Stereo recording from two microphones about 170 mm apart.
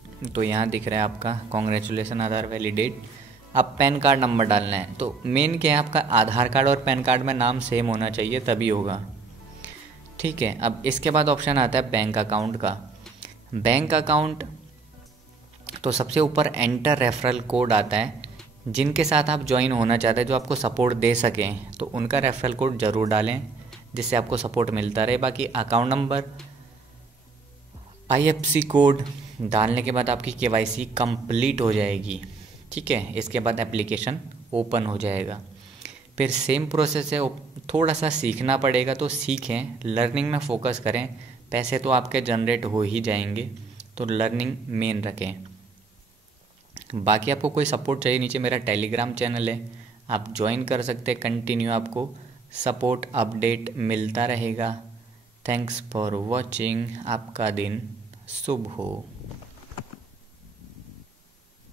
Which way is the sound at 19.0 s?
35° right (ahead or behind).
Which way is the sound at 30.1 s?
5° right (ahead or behind).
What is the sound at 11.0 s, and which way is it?
Speech, 35° right (ahead or behind).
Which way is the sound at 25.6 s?
40° right (ahead or behind).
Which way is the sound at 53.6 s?
40° right (ahead or behind).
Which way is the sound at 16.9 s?
35° right (ahead or behind).